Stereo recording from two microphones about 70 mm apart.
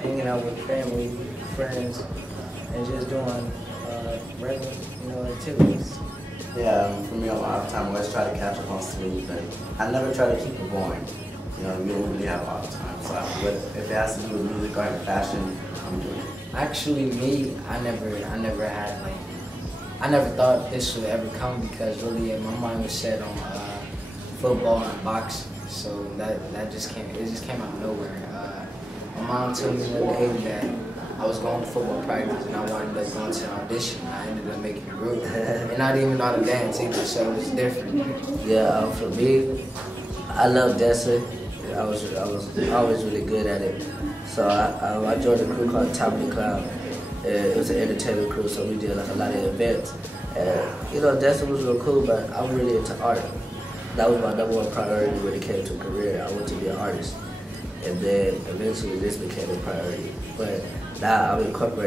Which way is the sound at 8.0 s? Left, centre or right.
Centre.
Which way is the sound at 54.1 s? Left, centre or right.
Centre.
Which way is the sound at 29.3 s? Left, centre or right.
Centre.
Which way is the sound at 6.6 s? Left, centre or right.
Right.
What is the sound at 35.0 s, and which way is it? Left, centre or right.
A man's voice, centre.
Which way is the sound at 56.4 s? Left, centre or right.
Centre.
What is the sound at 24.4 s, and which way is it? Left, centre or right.
Speech, centre.